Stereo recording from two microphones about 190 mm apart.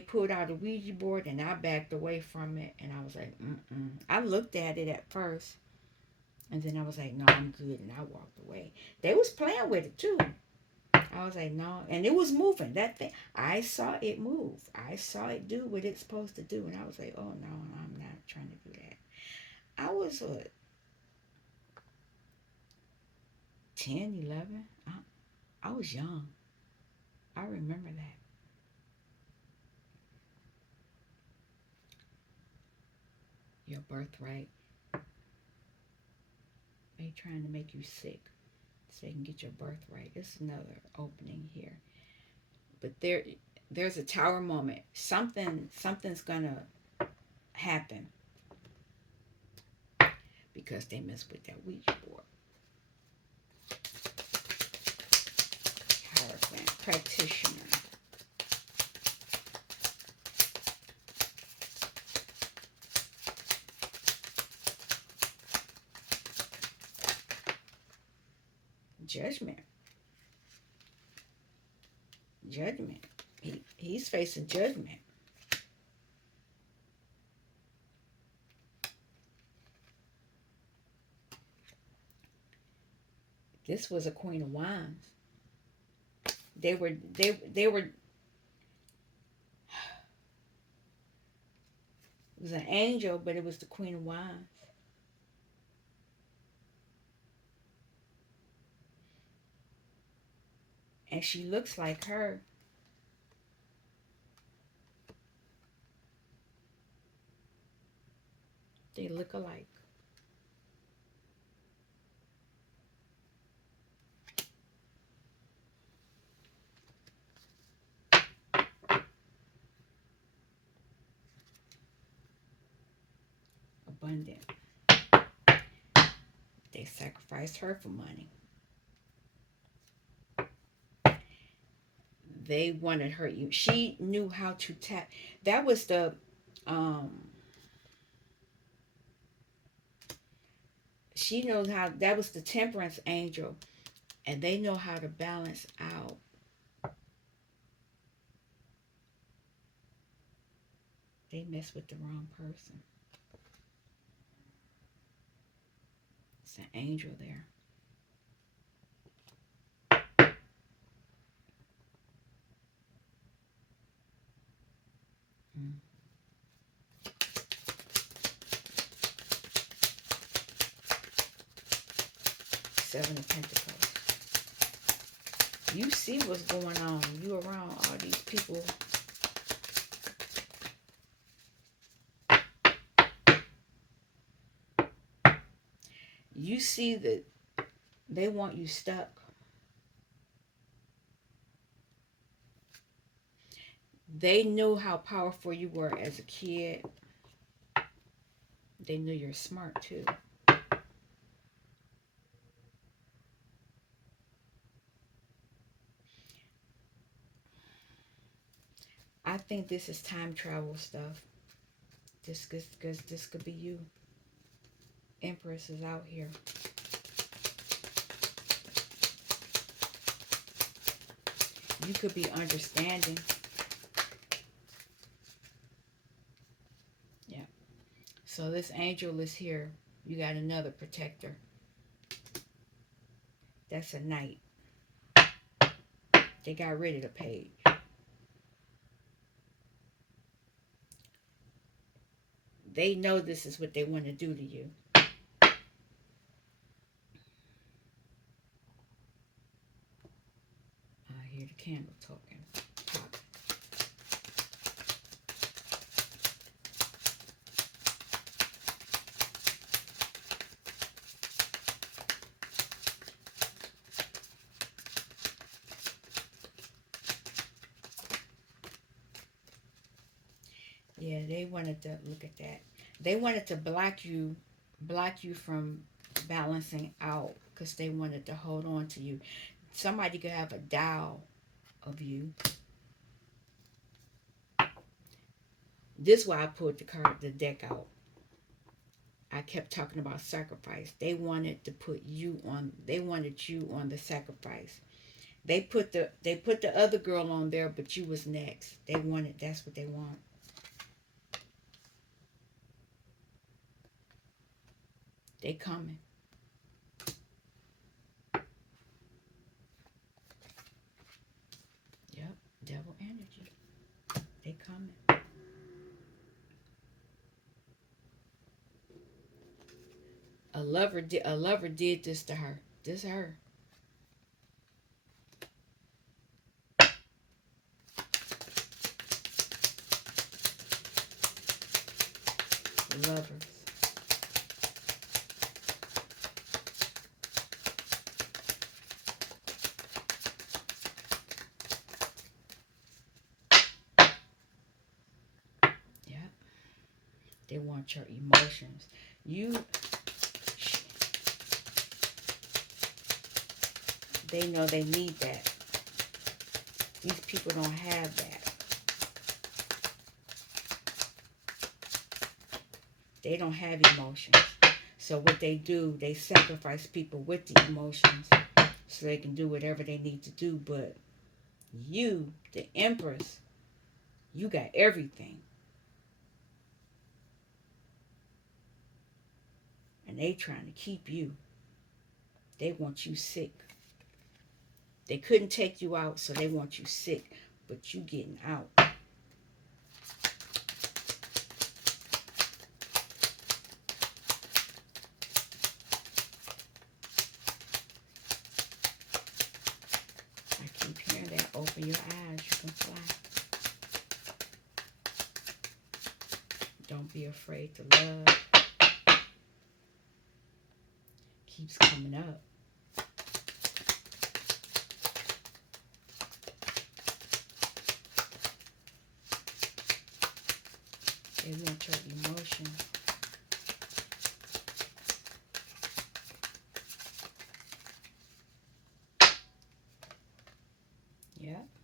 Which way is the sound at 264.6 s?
10° right (ahead or behind).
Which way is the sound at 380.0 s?
30° right (ahead or behind).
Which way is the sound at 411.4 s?
25° right (ahead or behind).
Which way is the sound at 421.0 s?
10° right (ahead or behind).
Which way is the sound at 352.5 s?
15° right (ahead or behind).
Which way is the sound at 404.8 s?
10° right (ahead or behind).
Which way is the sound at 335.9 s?
10° right (ahead or behind).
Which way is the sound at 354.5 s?
30° right (ahead or behind).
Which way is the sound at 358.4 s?
15° right (ahead or behind).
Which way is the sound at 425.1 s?
10° right (ahead or behind).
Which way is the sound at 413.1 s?
10° right (ahead or behind).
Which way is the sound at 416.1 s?
10° right (ahead or behind).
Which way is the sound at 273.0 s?
30° right (ahead or behind).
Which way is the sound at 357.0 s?
15° right (ahead or behind).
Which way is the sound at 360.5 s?
15° right (ahead or behind).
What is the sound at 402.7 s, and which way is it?
Music, 10° right (ahead or behind).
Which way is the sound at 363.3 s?
30° right (ahead or behind).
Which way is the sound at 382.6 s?
30° right (ahead or behind).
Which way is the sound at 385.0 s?
35° right (ahead or behind).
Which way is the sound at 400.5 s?
10° right (ahead or behind).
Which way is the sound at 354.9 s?
15° right (ahead or behind).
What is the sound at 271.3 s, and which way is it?
Speech, 30° right (ahead or behind).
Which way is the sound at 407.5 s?
25° right (ahead or behind).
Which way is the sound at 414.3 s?
10° right (ahead or behind).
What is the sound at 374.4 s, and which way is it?
Speech, 35° right (ahead or behind).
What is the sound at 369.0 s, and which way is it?
Speech, 30° right (ahead or behind).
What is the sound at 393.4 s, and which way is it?
Typewriter, 10° right (ahead or behind).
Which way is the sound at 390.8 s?
10° right (ahead or behind).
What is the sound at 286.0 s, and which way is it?
Speech, 35° right (ahead or behind).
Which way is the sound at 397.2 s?
10° right (ahead or behind).